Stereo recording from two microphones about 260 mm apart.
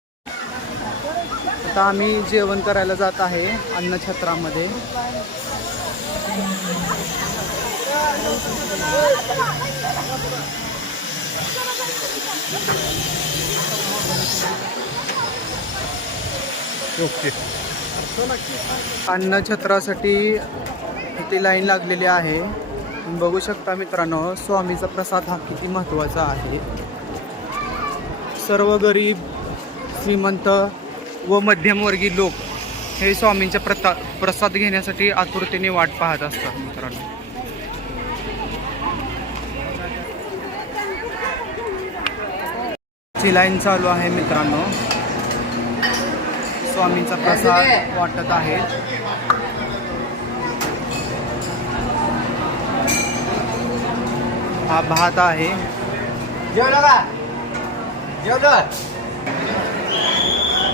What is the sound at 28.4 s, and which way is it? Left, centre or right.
Speech, centre.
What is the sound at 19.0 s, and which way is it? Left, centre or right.
Speech, centre.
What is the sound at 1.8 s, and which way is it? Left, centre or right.
Speech, centre.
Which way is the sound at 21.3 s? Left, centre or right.
Centre.